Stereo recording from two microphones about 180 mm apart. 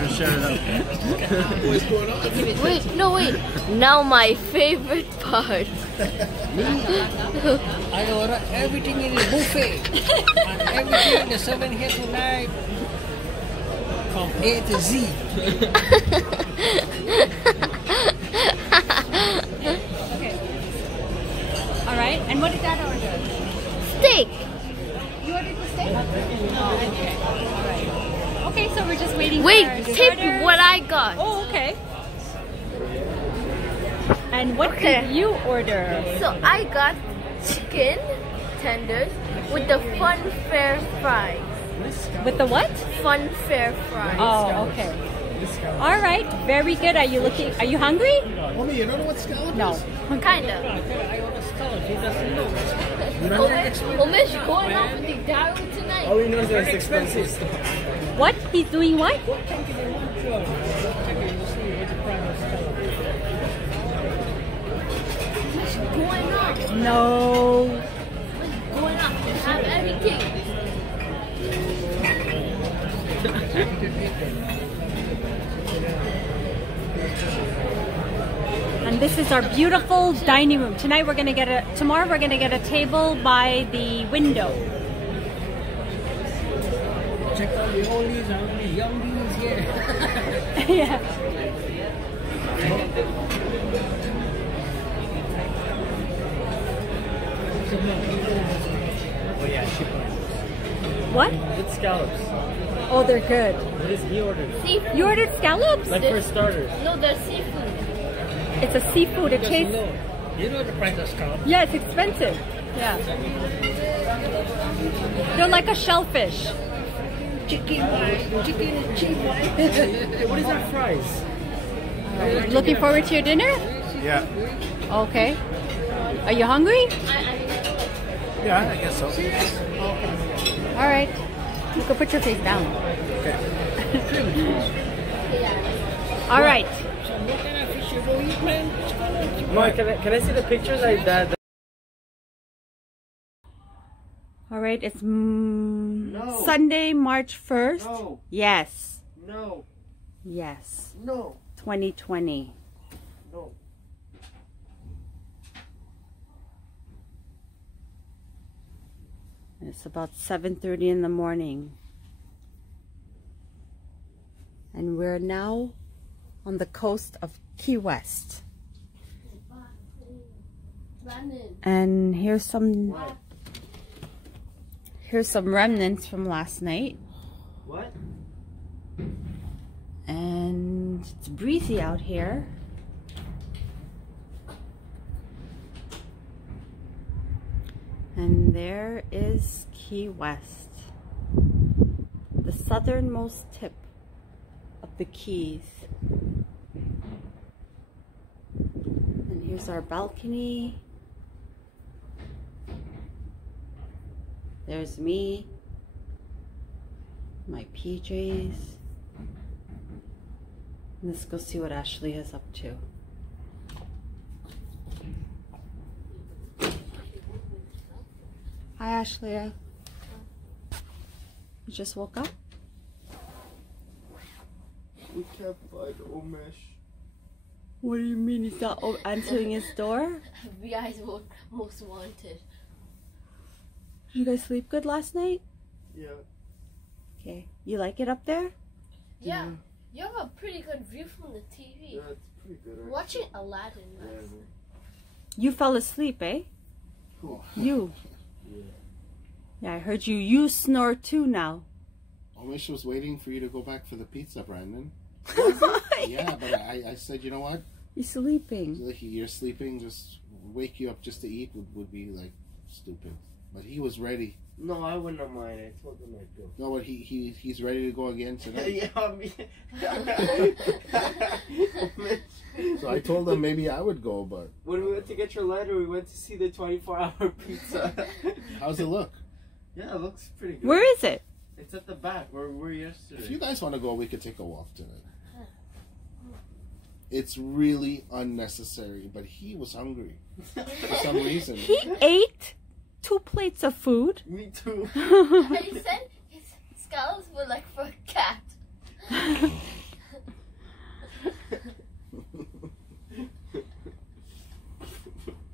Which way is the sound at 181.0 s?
Centre (ahead or behind).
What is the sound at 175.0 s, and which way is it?
A woman's voice, 15° left (ahead or behind).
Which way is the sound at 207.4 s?
5° left (ahead or behind).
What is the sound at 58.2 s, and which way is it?
A woman's voice, centre (ahead or behind).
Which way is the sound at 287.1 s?
45° left (ahead or behind).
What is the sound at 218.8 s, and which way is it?
A woman's voice, 5° left (ahead or behind).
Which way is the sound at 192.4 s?
10° left (ahead or behind).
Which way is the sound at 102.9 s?
15° left (ahead or behind).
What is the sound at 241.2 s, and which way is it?
A woman's voice, 10° right (ahead or behind).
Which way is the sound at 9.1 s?
Centre (ahead or behind).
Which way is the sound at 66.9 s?
5° left (ahead or behind).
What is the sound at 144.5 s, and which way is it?
Speech, 5° left (ahead or behind).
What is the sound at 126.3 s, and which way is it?
A woman's voice, centre (ahead or behind).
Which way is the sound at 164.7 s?
25° left (ahead or behind).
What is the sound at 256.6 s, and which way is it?
Speech, 50° left (ahead or behind).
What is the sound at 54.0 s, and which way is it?
Speech, 25° right (ahead or behind).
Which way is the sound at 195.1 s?
5° left (ahead or behind).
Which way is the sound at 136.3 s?
5° left (ahead or behind).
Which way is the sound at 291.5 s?
5° left (ahead or behind).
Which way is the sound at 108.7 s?
10° left (ahead or behind).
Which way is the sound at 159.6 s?
5° left (ahead or behind).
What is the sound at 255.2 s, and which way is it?
Speech, 15° left (ahead or behind).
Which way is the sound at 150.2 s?
10° left (ahead or behind).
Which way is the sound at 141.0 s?
Centre (ahead or behind).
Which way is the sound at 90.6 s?
Centre (ahead or behind).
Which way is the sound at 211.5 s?
Centre (ahead or behind).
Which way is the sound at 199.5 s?
10° left (ahead or behind).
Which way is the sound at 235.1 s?
5° left (ahead or behind).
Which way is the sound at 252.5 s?
50° left (ahead or behind).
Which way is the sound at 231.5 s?
Centre (ahead or behind).